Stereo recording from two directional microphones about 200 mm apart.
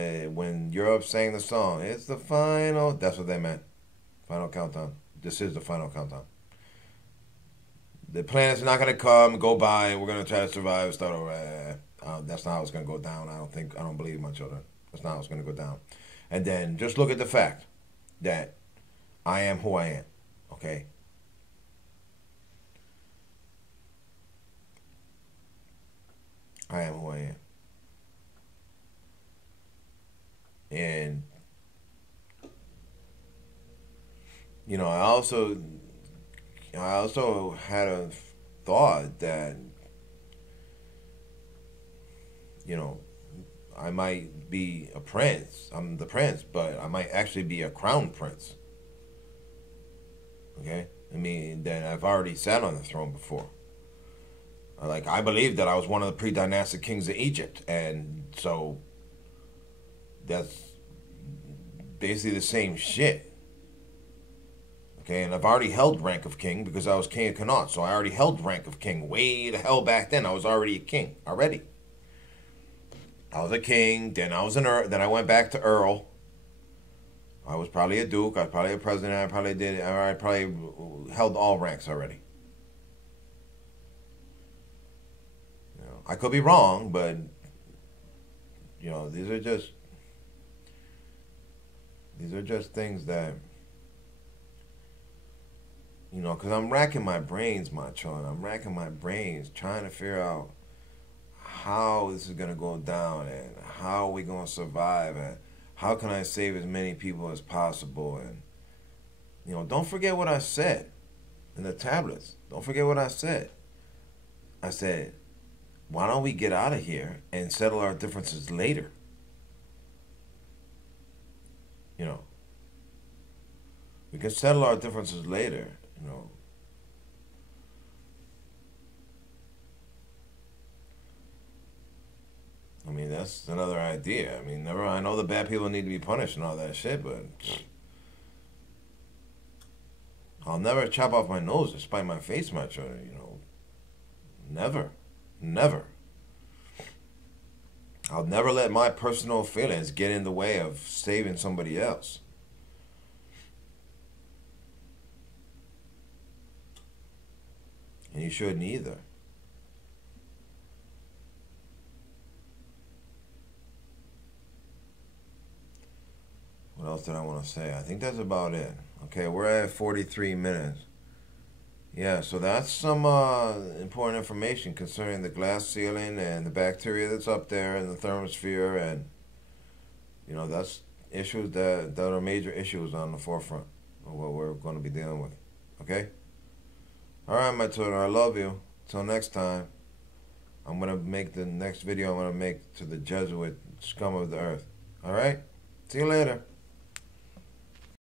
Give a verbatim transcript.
When Europe sang the song, it's the final, that's what they meant. Final countdown. This is the final countdown. The planets are not going to come, go by, and we're going to try to survive, start over. Uh, that's not how it's going to go down. I don't think, I don't believe my children. That's not how it's going to go down. And then just look at the fact that I am who I am, okay? I am who I am. And, you know, I also, I also had a thought that, you know, I might be a prince. I'm the prince, but I might actually be a crown prince. Okay? I mean, then I've already sat on the throne before. Like, I believe that I was one of the pre-dynastic kings of Egypt. And so that's basically the same shit. Okay, and I've already held rank of king because I was king of Connaught. So I already held rank of king way the hell back then. I was already a king already. I was a king, then I was an earl, then I went back to earl. I was probably a duke, I was probably a president, I probably did, I probably held all ranks already. You know, I could be wrong, but, you know, these are just, these are just things that, you know, because I'm racking my brains, my children, I'm racking my brains trying to figure out how this is going to go down and how are we going to survive and how can I save as many people as possible. And, you know, don't forget what I said in the tablets. Don't forget what I said. I said, why don't we get out of here and settle our differences later? You know, we can settle our differences later, you know. I mean, that's another idea. I mean, never. I know the bad people need to be punished and all that shit, but I'll never chop off my nose or spite my face much, or, you know, never, never. I'll never let my personal feelings get in the way of saving somebody else. And you shouldn't either. What else did I want to say? I think that's about it. Okay, we're at forty-three minutes. Yeah, so that's some uh, important information concerning the glass ceiling and the bacteria that's up there in the thermosphere, and, you know, that's issues that, that are major issues on the forefront of what we're going to be dealing with. Okay? All right, my children, I love you. Till next time, I'm going to make the next video I'm going to make to the Jesuit scum of the earth. All right? See you later.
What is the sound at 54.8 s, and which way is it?
Speech, 10° left (ahead or behind).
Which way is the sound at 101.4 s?
10° left (ahead or behind).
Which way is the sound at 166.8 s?
10° left (ahead or behind).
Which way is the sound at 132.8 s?
15° left (ahead or behind).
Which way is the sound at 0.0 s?
10° left (ahead or behind).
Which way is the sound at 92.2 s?
10° left (ahead or behind).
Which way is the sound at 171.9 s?
10° left (ahead or behind).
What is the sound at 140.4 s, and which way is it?
Speech, 10° left (ahead or behind).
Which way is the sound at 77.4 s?
10° left (ahead or behind).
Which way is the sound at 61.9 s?
10° left (ahead or behind).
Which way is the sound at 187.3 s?
10° left (ahead or behind).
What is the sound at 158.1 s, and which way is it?
Speech, 10° left (ahead or behind).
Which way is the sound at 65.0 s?
10° left (ahead or behind).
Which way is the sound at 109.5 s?
10° left (ahead or behind).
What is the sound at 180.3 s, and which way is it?
A man's voice, 10° left (ahead or behind).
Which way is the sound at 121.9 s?
10° left (ahead or behind).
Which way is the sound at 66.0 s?
10° left (ahead or behind).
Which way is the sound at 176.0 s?
10° left (ahead or behind).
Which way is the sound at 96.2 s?
10° left (ahead or behind).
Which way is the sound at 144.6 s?
10° left (ahead or behind).